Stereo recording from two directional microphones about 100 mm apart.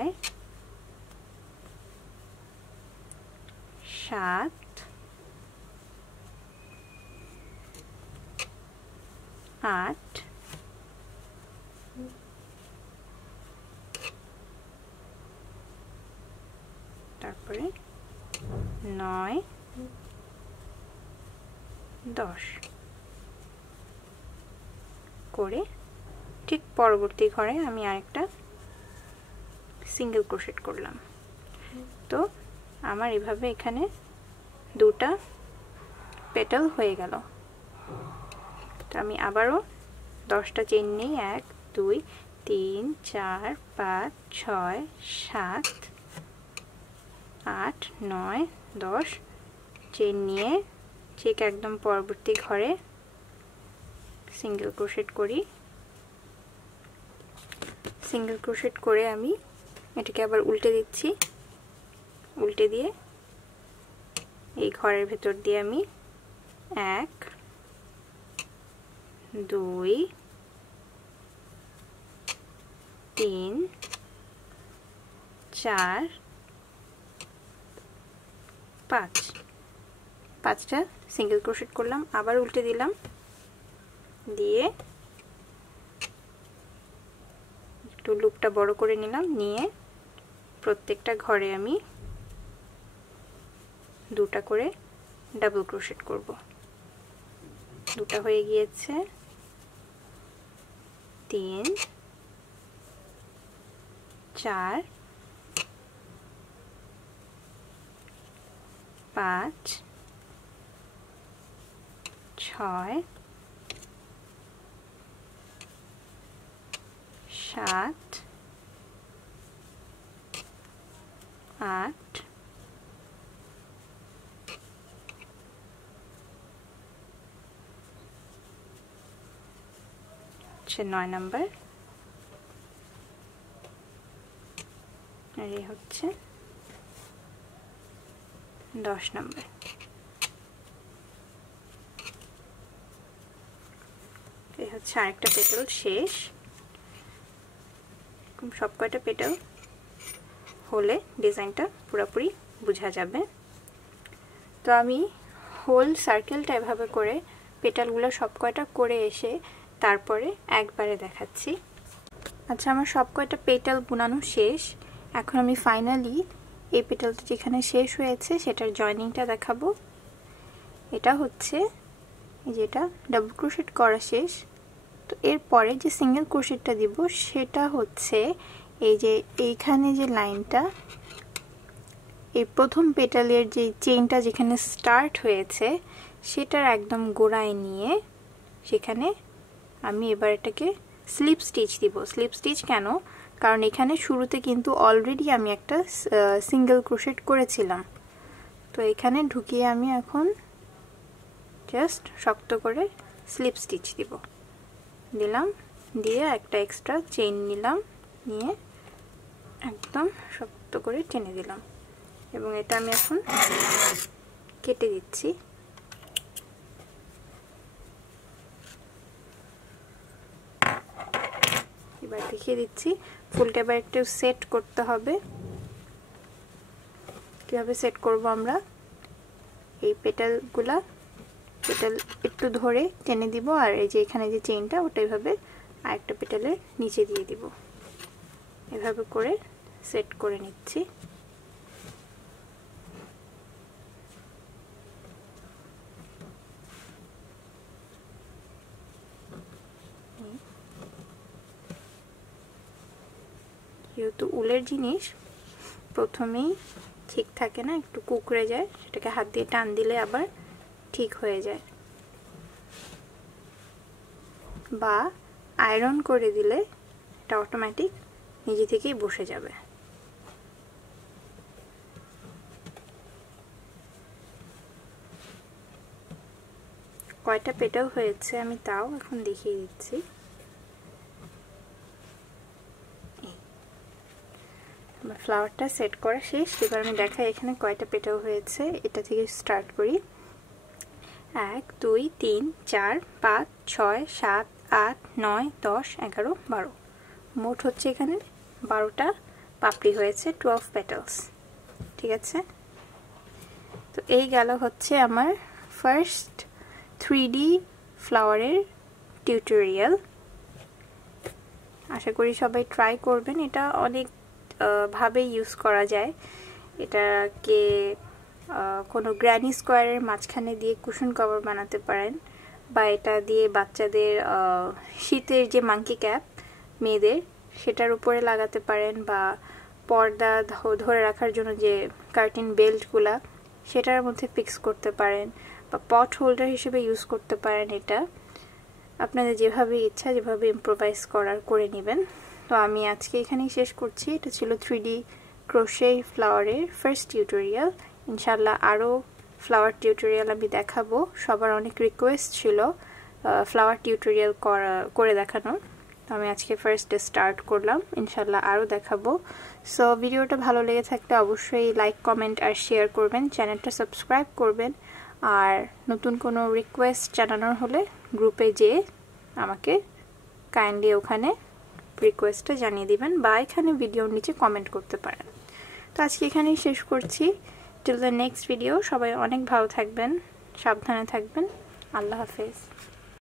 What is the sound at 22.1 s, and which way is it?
Speech, 15° right (ahead or behind).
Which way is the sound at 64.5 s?
10° right (ahead or behind).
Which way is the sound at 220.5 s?
20° left (ahead or behind).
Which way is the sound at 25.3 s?
10° right (ahead or behind).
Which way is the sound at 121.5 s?
10° right (ahead or behind).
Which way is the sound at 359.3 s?
30° right (ahead or behind).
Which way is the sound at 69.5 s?
10° right (ahead or behind).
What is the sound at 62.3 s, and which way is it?
Speech, 15° right (ahead or behind).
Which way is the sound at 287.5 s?
25° right (ahead or behind).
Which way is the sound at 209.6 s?
20° right (ahead or behind).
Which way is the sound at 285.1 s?
20° right (ahead or behind).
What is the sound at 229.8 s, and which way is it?
A woman's voice, 25° right (ahead or behind).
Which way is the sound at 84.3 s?
20° right (ahead or behind).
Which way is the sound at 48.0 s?
10° right (ahead or behind).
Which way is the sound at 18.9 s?
15° right (ahead or behind).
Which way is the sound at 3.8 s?
10° right (ahead or behind).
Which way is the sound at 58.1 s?
15° right (ahead or behind).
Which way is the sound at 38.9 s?
15° right (ahead or behind).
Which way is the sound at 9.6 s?
10° right (ahead or behind).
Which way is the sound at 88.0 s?
10° right (ahead or behind).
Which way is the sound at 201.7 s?
20° right (ahead or behind).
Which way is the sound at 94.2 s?
10° right (ahead or behind).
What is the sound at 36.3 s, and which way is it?
Speech, 15° right (ahead or behind).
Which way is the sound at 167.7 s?
30° right (ahead or behind).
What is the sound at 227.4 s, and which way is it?
A woman's voice, 25° right (ahead or behind).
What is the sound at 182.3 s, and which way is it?
A woman's voice, 30° right (ahead or behind).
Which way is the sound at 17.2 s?
10° right (ahead or behind).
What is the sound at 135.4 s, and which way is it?
A woman's voice, 10° right (ahead or behind).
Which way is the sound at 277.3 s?
20° right (ahead or behind).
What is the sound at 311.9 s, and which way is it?
Speech, 25° right (ahead or behind).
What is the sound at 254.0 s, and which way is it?
Speech, 20° right (ahead or behind).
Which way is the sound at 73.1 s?
15° right (ahead or behind).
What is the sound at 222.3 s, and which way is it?
A woman's voice, 25° right (ahead or behind).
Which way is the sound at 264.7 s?
25° right (ahead or behind).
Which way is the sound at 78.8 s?
10° right (ahead or behind).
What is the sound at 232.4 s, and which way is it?
A woman's voice, 25° right (ahead or behind).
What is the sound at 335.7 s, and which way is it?
A woman's voice, 20° right (ahead or behind).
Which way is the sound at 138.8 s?
15° right (ahead or behind).